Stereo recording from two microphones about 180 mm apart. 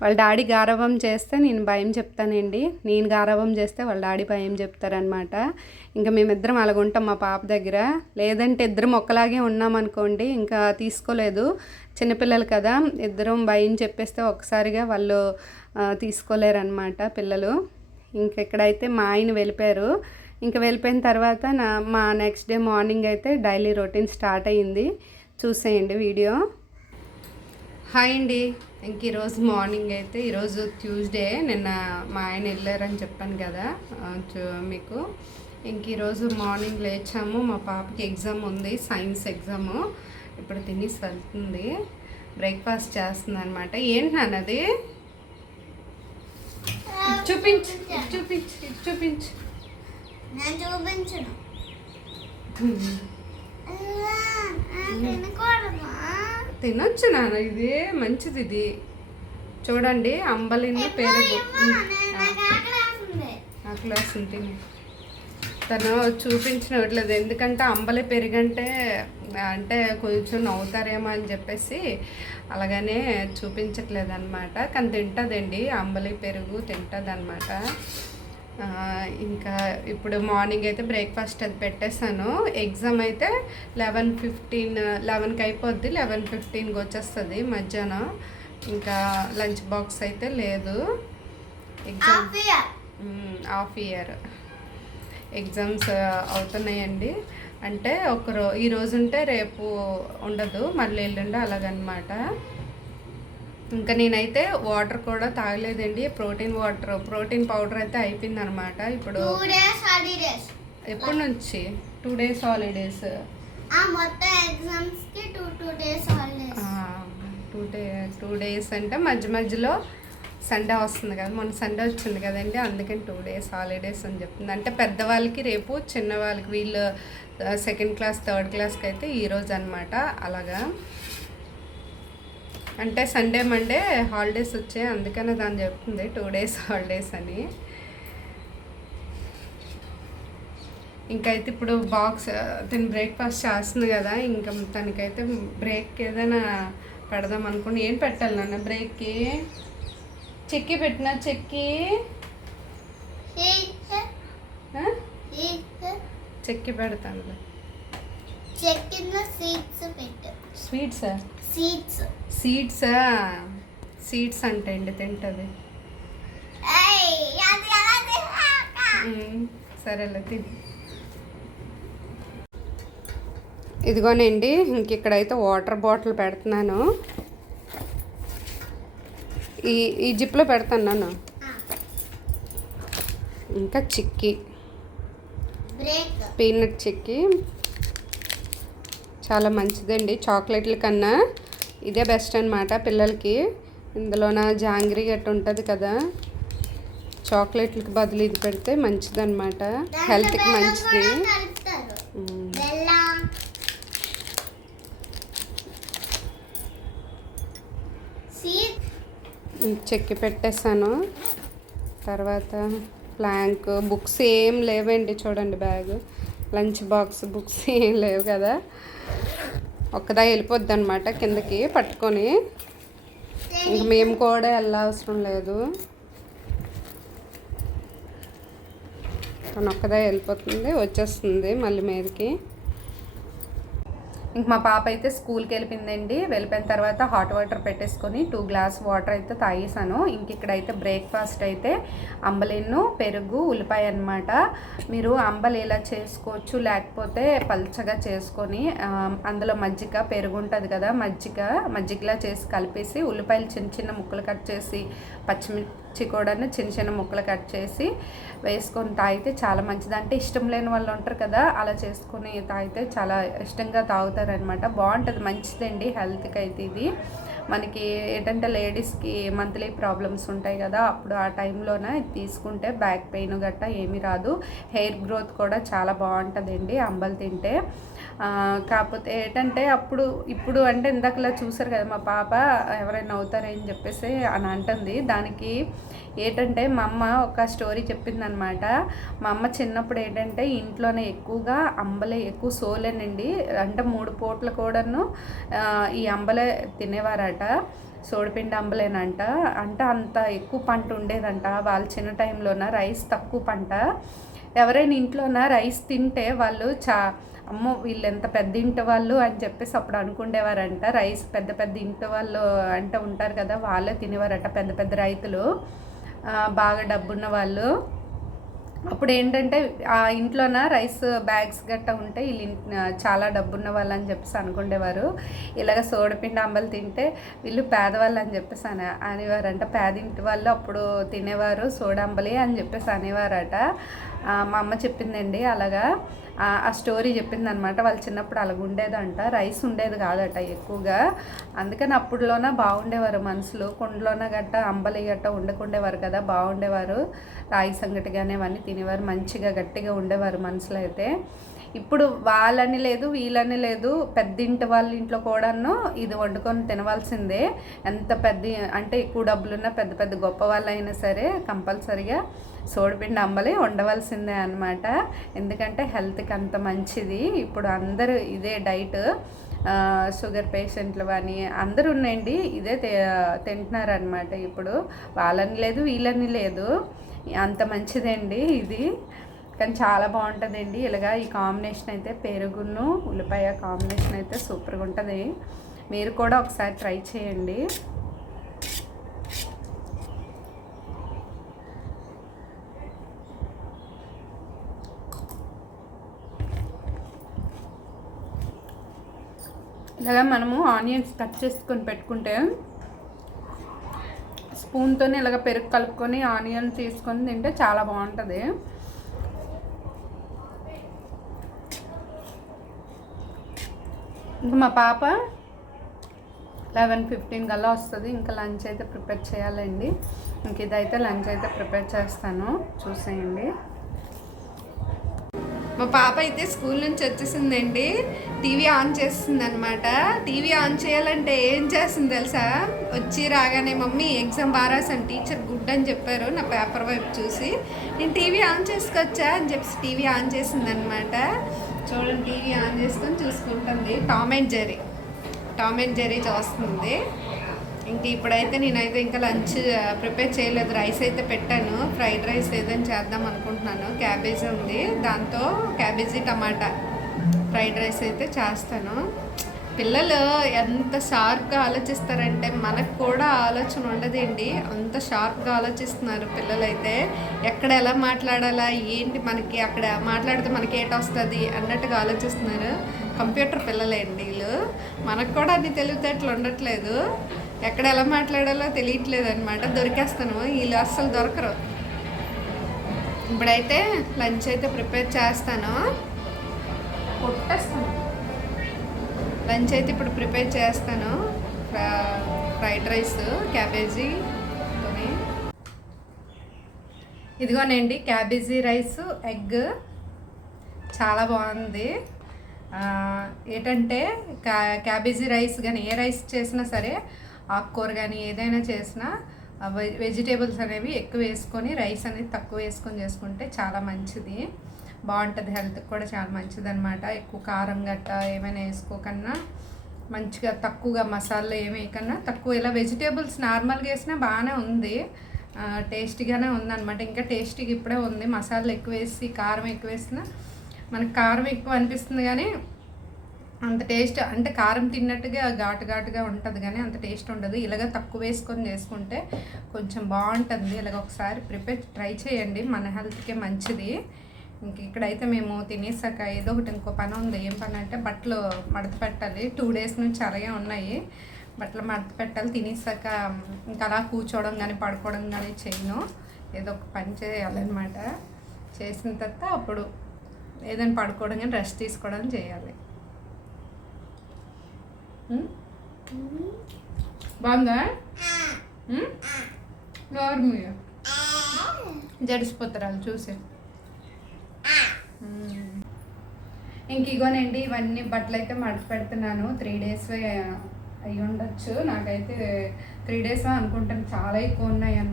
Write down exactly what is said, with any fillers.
వాళ్ళ డాడీ గారాబం చేస్తే నేను భయం చెప్తానండి, నేను గారాబం చేస్తే వాళ్ళ డాడీ భయం చెప్తారనమాట. ఇంకా మేమిద్దరం అలాగ ఉంటాం మా పాప దగ్గర. లేదంటే ఇద్దరం ఒక్కలాగే ఉన్నామనుకోండి ఇంకా తీసుకోలేదు, చిన్నపిల్లలు కదా, ఇద్దరం భయం చెప్పేస్తే ఒకసారిగా వాళ్ళు తీసుకోలేరనమాట పిల్లలు. ఇంక ఇక్కడైతే మా ఆయన వెళ్ళిపోయారు. ఇంకా వెళ్ళిపోయిన తర్వాత నా మా నెక్స్ట్ డే మార్నింగ్ అయితే డైలీ రొటీన్ స్టార్ట్ అయ్యింది, చూసేయండి వీడియో. హాయ్ అండి, ఇంక ఈరోజు మార్నింగ్ అయితే ఈరోజు ట్యూస్డే, నిన్న మా ఆయన వెళ్ళారని చెప్పాను కదా మీకు. ఇంక ఈరోజు మార్నింగ్ లేచాము, మా పాపకి ఎగ్జామ్ ఉంది, సైన్స్ ఎగ్జాము. ఇప్పుడు తినేసి వెళ్తుంది, బ్రేక్ఫాస్ట్ చేస్తుంది అనమాట. ఏంటి నాన్నది, చూపించు చూపించు చూపించు చూపించను తినొచ్చు నాన్న, ఇది మంచిది. ఇది చూడండి, అంబలిని పెరుగు క్లాస్ ఉంటుంది. తను చూపించినట్లేదు, ఎందుకంటే అంబలి పెరుగంటే అంటే కొంచెం నవ్వుతారేమో అని చెప్పేసి అలాగనే చూపించట్లేదు అనమాట. కానీ తింటుందండి, అంబలి పెరుగు తింటుంది అనమాట. ఇంకా ఇప్పుడు మార్నింగ్ అయితే బ్రేక్ఫాస్ట్ అది పెట్టేశాను. ఎగ్జామ్ అయితే లెవెన్ ఫిఫ్టీన్ లెవెన్కి అయిపోద్ది, లెవెన్ ఫిఫ్టీన్కి వచ్చేస్తుంది మధ్యాహ్నం. ఇంకా లంచ్ బాక్స్ అయితే లేదు, ఎగ్జామ్ హాఫ్ ఇయర్ ఎగ్జామ్స్ అవుతున్నాయండి. అంటే ఒకరో ఈరోజు ఉంటే రేపు ఉండదు, మళ్ళీ ఎల్లుండి అలాగనమాట. ఇంకా నేనైతే వాటర్ కూడా తాగలేదండి, ప్రోటీన్ వాటర్ ప్రోటీన్ పౌడర్ అయితే అయిపోయింది అనమాట. ఇప్పుడు ఎప్పటి నుంచి two days holidays, two day two days అంటే మధ్య మధ్యలో సండే వస్తుంది కదా, మొన్న సండే వచ్చింది కదండి, అందుకని టూ డేస్ హాలిడేస్ అని చెప్తుంది. అంటే పెద్దవాళ్ళకి రేపు, చిన్నవాళ్ళకి వీళ్ళు సెకండ్ క్లాస్ థర్డ్ క్లాస్కి అయితే ఈరోజు అనమాట. అలాగా అంటే సండే మండే హాలిడేస్ వచ్చాయి, అందుకనే దాన్ని చెప్తుంది టూ డేస్ హాలిడేస్ అని. ఇంకైతే ఇప్పుడు బాక్స్ తను బ్రేక్ఫాస్ట్ చేస్తుంది కదా, ఇంకా తనకైతే బ్రేక్ ఏదైనా పెడదాం అనుకోండి. ఏం పెట్టాలి నాన్న బ్రేక్కి? చెక్కి పెట్టినా, చెక్కి చెక్కి పెడతాను. చెక్కిన సీడ్స్ పెట్టు. స్వీట్స్ సీడ్స్ సీడ్స్ సీడ్స్ అంటే అండి తింటది. సరేలే తిని. ఇదిగోనండి ఇంక ఇక్కడైతే వాటర్ బాటిల్ పెడుతున్నాను. ఈ ఈ జిప్లో పెడుతున్నాను. ఇంకా చిక్కీ పీనట్ చిక్కీ చాలా మంచిదండి. చాక్లెట్ల కన్నా ఇదే బెస్ట్ అనమాట పిల్లలకి. ఇందులోన జాంగ్రీ గట్టు ఉంటుంది కదా, చాక్లెట్లకి బదులు ఇది పెడితే మంచిదన్నమాట, హెల్త్కి మంచిది. చెక్కి పెట్టేస్తాను. తర్వాత ప్లాంక్ బుక్స్ ఏం లేవండి. చూడండి బ్యాగ్, లంచ్ బాక్స్ బుక్స్ ఏం లేవు కదా. ఒక్కదా వెళ్ళిపోద్ది అనమాట కిందకి పట్టుకొని. ఇంక మేము కూడా వెళ్ళవసరం లేదు, తను ఒక్కదా వెళ్ళిపోతుంది, వచ్చేస్తుంది మళ్ళీ మీదకి. ఇంక మా పాప అయితే స్కూల్కి వెళ్ళిపోయిందండి. వెళ్ళిపోయిన తర్వాత హాట్ వాటర్ పెట్టేసుకొని టూ గ్లాస్ వాటర్ అయితే తాగేసాను. ఇంక ఇక్కడైతే బ్రేక్ఫాస్ట్ అయితే అంబలిను పెరుగు ఉల్లిపాయ అనమాట. మీరు అంబలి ఇలా చేసుకోవచ్చు, లేకపోతే పల్చగా చేసుకొని అందులో మజ్జిగ పెరుగు ఉంటుంది కదా, మజ్జిగ మజ్జిగలా చేసి కలిపేసి ఉల్లిపాయలు చిన్న చిన్న ముక్కలు కట్ చేసి పచ్చిమిర్చి కూడా చిన్న చిన్న ముక్కలు కట్ చేసి వేసుకొని తాగితే చాలా మంచిది. అంటే ఇష్టం లేని వాళ్ళు ఉంటారు కదా, అలా చేసుకొని తాగితే చాలా ఇష్టంగా తాగుతారనమాట. బాగుంటుంది, మంచిదండి హెల్త్కి అయితే. ఇది మనకి ఏంటంటే లేడీస్కి మంత్లీ ప్రాబ్లమ్స్ ఉంటాయి కదా, అప్పుడు ఆ టైంలోనే ఇది తీసుకుంటే బ్యాక్ పెయిన్ గట్టా ఏమీ రాదు. హెయిర్ గ్రోత్ కూడా చాలా బాగుంటుందండి అంబలి తింటే. కాకపోతే ఏంటంటే అప్పుడు ఇప్పుడు అంటే ఇందాకలా చూసారు కదా మా పాప, ఎవరైనా అవుతారని చెప్పేసి అని అంటుంది. దానికి ఏంటంటే మా అమ్మ ఒక స్టోరీ చెప్పిందనమాట. మా అమ్మ చిన్నప్పుడు ఏంటంటే ఇంట్లోనే ఎక్కువగా అంబలే ఎక్కువ సోలేనండి, అంటే మూడు పూటలు కూడాను ఈ అంబలే తినేవారట. సోడిపిండి అంబలేనంట. అంటే అంత ఎక్కువ పంట ఉండేదంట వాళ్ళ చిన్న టైంలోన, రైస్ తక్కువ పంట. ఎవరైనా ఇంట్లోన రైస్ తింటే వాళ్ళు చా అమ్మో వీళ్ళు ఎంత పెద్ద ఇంటి వాళ్ళు అని చెప్పేసి అప్పుడు అనుకుండేవారంట. రైస్ పెద్ద పెద్ద ఇంటి వాళ్ళు అంటే ఉంటారు కదా, వాళ్ళే తినేవారట, పెద్ద పెద్ద రైతులు, బాగా డబ్బున్న వాళ్ళు. అప్పుడు ఏంటంటే ఆ ఇంట్లోన రైస్ బ్యాగ్స్ గట్టా ఉంటే వీళ్ళు చాలా డబ్బున్న వాళ్ళు అని చెప్పేసి అనుకుండేవారు. ఇలాగ సోడిపిండి అంబలు తింటే వీళ్ళు పేదవాళ్ళు అని చెప్పేసి అని అనేవారంట. పేదింటి వాళ్ళు అప్పుడు తినేవారు సోడంబలి అని చెప్పేసి అనేవారట. మా అమ్మ చెప్పిందండి అలాగా, ఆ స్టోరీ చెప్పింది అనమాట. వాళ్ళు చిన్నప్పుడు అలాగ ఉండేదంట, రైస్ ఉండేది కాదట ఎక్కువగా, అందుకని అప్పుడులోన బాగుండేవారు మనుషులు. కుండలోన గట్ట అంబలి గట్ట వండుకుండేవారు కదా, బాగుండేవారు. రాగి సంగటిగానే అవన్నీ తినేవారు, మంచిగా గట్టిగా ఉండేవారు మనుషులు అయితే. ఇప్పుడు వాళ్ళని లేదు వీళ్ళని లేదు, పెద్దింటి వాళ్ళ ఇంట్లో కూడాను ఇది వండుకొని తినవలసిందే. ఎంత పెద్ద అంటే ఎక్కువ డబ్బులున్నా పెద్ద పెద్ద గొప్ప వాళ్ళు అయినా సరే కంపల్సరిగా సోడిపిండి అంబలి వండవలసిందే అనమాట. ఎందుకంటే హెల్త్కి అంత మంచిది. ఇప్పుడు అందరూ ఇదే డైట్, షుగర్ పేషెంట్లు కానీ అందరూ ఉన్నాయండి, ఇదే తింటున్నారనమాట. ఇప్పుడు వాళ్ళని లేదు వీళ్ళని లేదు, అంత మంచిదండి ఇది. కానీ చాలా బాగుంటుందండి ఇలాగా. ఈ కాంబినేషన్ అయితే పెరుగును ఉల్లిపాయ కాంబినేషన్ అయితే సూపర్గా ఉంటుంది. మీరు కూడా ఒకసారి ట్రై చేయండి. ఇలాగా మనము ఆనియన్స్ కట్ చేసుకొని పెట్టుకుంటే స్పూన్తో ఇలాగ పెరుగు కలుపుకొని ఆనియన్ తీసుకొని తింటే చాలా బాగుంటుంది. ఇంకా మా పాప లెవెన్ ఫిఫ్టీన్ కల్లా వస్తుంది. ఇంకా లంచ్ అయితే ప్రిపేర్ చేయాలండి. ఇంక ఇదైతే లంచ్ అయితే ప్రిపేర్ చేస్తాను, చూసేయండి. మా పాప అయితే స్కూల్ నుంచి వచ్చేసిందండి, టీవీ ఆన్ చేస్తుంది అనమాట. టీవీ ఆన్ చేయాలంటే ఏం చేస్తుంది తెలుసా, వచ్చి రాగానే మమ్మీ ఎగ్జామ్ బాగా రాసాను, టీచర్ గుడ్ అని చెప్పారు నా పేపర్ వైపు చూసి. నేను టీవీ ఆన్ చేసుకొచ్చా అని చెప్పి టీవీ ఆన్ చేసింది అనమాట. చూడండి టీవీ ఆన్ చేసుకొని చూసుకుంటుంది. Tom and Jerry Tom and Jerry చూస్తుంది. ఇంక ఇప్పుడైతే నేనైతే ఇంకా లంచ్ ప్రిపేర్ చేయలేదు, రైస్ అయితే పెట్టాను. ఫ్రైడ్ రైస్ ఏదైనా చేద్దాం అనుకుంటున్నాను, క్యాబేజీ ఉంది, దాంతో క్యాబేజీ టమాటా ఫ్రైడ్ రైస్ అయితే చేస్తాను. పిల్లలు ఎంత షార్ప్గా ఆలోచిస్తారంటే మనకు కూడా ఆలోచన ఉండదండి, అంత షార్ప్గా ఆలోచిస్తున్నారు పిల్లలైతే. ఎక్కడ ఎలా మాట్లాడాలా ఏంటి, మనకి అక్కడ మాట్లాడితే మనకి ఏట వస్తుంది అన్నట్టుగా ఆలోచిస్తున్నారు. కంప్యూటర్ పిల్లలేండి వీళ్ళు. మనకు కూడా అన్ని తెలివితేటలు ఉండట్లేదు, ఎక్కడ ఎలా మాట్లాడాలో తెలియట్లేదు అనమాట. దొరికేస్తాను, వీళ్ళు అస్సలు దొరకరు. ఇప్పుడైతే లంచ్ అయితే ప్రిపేర్ చేస్తాను, కొట్టేస్తాను. లంచ్ అయితే ఇప్పుడు ప్రిపేర్ చేస్తాను, ఫ్రైడ్ రైస్ క్యాబేజీ. ఇదిగోనండి క్యాబేజీ రైస్ ఎగ్, చాలా బాగుంది. ఏంటంటే క్యా క్యాబేజీ రైస్ కానీ ఏ రైస్ చేసినా సరే, ఆకుకూర కానీ ఏదైనా చేసినా వెజిటేబుల్స్ అనేవి ఎక్కువ వేసుకొని రైస్ అనేది తక్కువ వేసుకొని చేసుకుంటే చాలా మంచిది, బాగుంటుంది. హెల్త్కి కూడా చాలా మంచిది అనమాట. ఎక్కువ కారం గట్ట ఏమైనా వేసుకోకన్నా మంచిగా తక్కువగా మసాలా ఏమి వేయకన్నా తక్కువ ఇలా వెజిటేబుల్స్ నార్మల్గా వేసినా బాగానే ఉంది, టేస్టీగానే ఉందన్నమాట. ఇంకా టేస్టీగా ఇప్పుడే ఉంది. మసాలా ఎక్కువ వేసి కారం ఎక్కువ వేసినా మనకు కారం ఎక్కువ అనిపిస్తుంది కానీ అంత టేస్ట్, అంటే కారం తిన్నట్టుగా ఘాటు ఘాటుగా ఉంటుంది కానీ అంత టేస్ట్ ఉండదు. ఇలాగ తక్కువ వేసుకొని చేసుకుంటే కొంచెం బాగుంటుంది. ఇలాగ ఒకసారి ప్రిపేర్ ట్రై చేయండి, మన హెల్త్కే మంచిది. ఇంక ఇక్కడైతే మేము తినేసాక ఏదో ఒకటి ఇంకో పని ఉంది. ఏం పని అంటే బట్టలు మడత పెట్టాలి. టూ డేస్ నుంచి అలాగే ఉన్నాయి, బట్టలు మడత పెట్టాలి. తినేసాక ఇంకా అలా కూర్చోవడం కానీ పడుకోవడం కానీ చేయను, ఏదో ఒక పని చేయాలన్నమాట. చేసిన తర్వాత అప్పుడు ఏదైనా పడుకోవడం కానీ రెస్ట్ తీసుకోవడం చేయాలి. బాగుందా? నార్మల్గా జడిసిపోతారు చూసే. ఇంక ఇగోనండి ఇవన్నీ బట్టలు అయితే మడత పెడుతున్నాను. త్రీ డేస్ అయ్యి ఉండొచ్చు, నాకైతే త్రీ డేస్ అనుకుంటాను, చాలా ఎక్కువ ఉన్నాయి అన్నమాట.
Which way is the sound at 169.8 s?
10° left (ahead or behind).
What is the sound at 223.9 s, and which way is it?
Speech, 5° left (ahead or behind).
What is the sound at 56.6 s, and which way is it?
Speech, 15° left (ahead or behind).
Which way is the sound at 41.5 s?
10° left (ahead or behind).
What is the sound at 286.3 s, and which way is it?
A woman's voice, centre (ahead or behind).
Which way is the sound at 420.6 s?
10° right (ahead or behind).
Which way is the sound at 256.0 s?
5° right (ahead or behind).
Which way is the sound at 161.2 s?
5° right (ahead or behind).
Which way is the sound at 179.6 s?
Centre (ahead or behind).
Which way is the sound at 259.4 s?
Centre (ahead or behind).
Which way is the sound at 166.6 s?
15° right (ahead or behind).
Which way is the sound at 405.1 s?
5° left (ahead or behind).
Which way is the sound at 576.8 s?
5° left (ahead or behind).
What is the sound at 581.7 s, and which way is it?
A woman's voice, 5° right (ahead or behind).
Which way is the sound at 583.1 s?
5° left (ahead or behind).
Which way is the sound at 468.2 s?
Centre (ahead or behind).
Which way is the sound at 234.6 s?
10° left (ahead or behind).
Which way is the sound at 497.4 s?
5° left (ahead or behind).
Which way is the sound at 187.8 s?
20° right (ahead or behind).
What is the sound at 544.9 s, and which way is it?
A woman's voice, 5° left (ahead or behind).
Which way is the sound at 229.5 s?
5° left (ahead or behind).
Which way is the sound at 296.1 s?
5° left (ahead or behind).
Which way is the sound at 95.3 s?
5° left (ahead or behind).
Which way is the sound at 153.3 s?
15° right (ahead or behind).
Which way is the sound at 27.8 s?
5° left (ahead or behind).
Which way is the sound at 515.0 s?
5° left (ahead or behind).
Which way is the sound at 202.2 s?
5° left (ahead or behind).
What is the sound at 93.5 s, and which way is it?
A woman's voice, 5° left (ahead or behind).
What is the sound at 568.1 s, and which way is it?
Caw, 20° right (ahead or behind).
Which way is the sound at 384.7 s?
5° left (ahead or behind).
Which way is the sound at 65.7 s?
10° left (ahead or behind).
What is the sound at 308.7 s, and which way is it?
A woman's voice, 5° left (ahead or behind).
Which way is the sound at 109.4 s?
15° right (ahead or behind).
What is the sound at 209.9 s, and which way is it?
A woman's voice, centre (ahead or behind).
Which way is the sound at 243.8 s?
Centre (ahead or behind).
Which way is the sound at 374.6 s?
10° left (ahead or behind).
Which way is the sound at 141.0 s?
5° left (ahead or behind).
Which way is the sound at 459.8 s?
Centre (ahead or behind).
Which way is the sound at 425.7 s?
Centre (ahead or behind).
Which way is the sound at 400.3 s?
10° right (ahead or behind).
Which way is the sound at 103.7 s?
5° left (ahead or behind).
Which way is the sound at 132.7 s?
Centre (ahead or behind).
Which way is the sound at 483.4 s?
Centre (ahead or behind).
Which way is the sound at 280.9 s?
5° left (ahead or behind).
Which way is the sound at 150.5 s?
Centre (ahead or behind).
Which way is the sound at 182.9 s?
10° right (ahead or behind).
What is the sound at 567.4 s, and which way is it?
A woman's voice, 5° right (ahead or behind).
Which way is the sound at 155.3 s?
15° right (ahead or behind).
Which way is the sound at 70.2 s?
10° left (ahead or behind).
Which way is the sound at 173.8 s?
Centre (ahead or behind).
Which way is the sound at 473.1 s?
Centre (ahead or behind).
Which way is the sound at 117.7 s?
5° left (ahead or behind).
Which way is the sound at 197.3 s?
Centre (ahead or behind).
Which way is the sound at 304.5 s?
5° left (ahead or behind).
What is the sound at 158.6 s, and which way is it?
A child's voice, 20° right (ahead or behind).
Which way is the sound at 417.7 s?
5° left (ahead or behind).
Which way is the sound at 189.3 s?
Centre (ahead or behind).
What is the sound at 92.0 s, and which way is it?
A child's voice, 20° right (ahead or behind).